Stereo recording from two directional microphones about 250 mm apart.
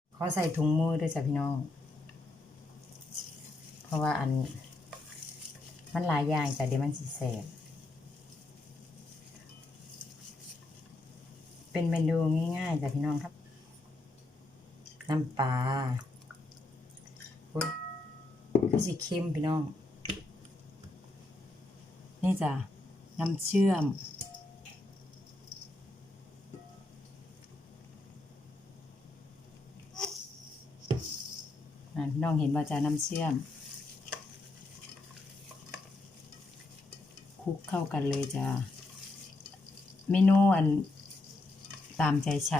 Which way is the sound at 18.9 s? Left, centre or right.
Centre.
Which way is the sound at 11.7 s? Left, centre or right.
Centre.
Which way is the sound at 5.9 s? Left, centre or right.
Centre.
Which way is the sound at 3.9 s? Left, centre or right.
Centre.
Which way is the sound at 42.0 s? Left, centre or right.
Centre.